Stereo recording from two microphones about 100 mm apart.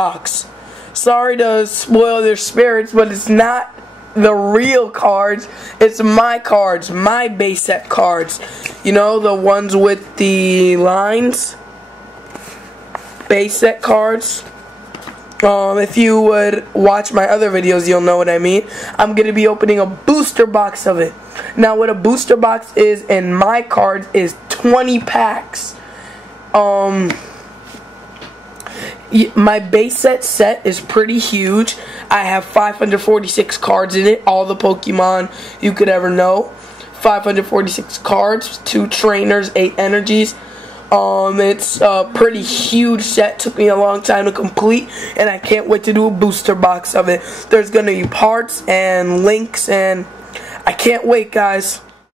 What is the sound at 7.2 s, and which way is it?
Speech, 55° left (ahead or behind).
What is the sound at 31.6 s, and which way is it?
Speech, 10° right (ahead or behind).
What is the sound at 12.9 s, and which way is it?
Speech, centre (ahead or behind).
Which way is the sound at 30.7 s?
55° right (ahead or behind).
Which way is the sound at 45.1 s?
40° right (ahead or behind).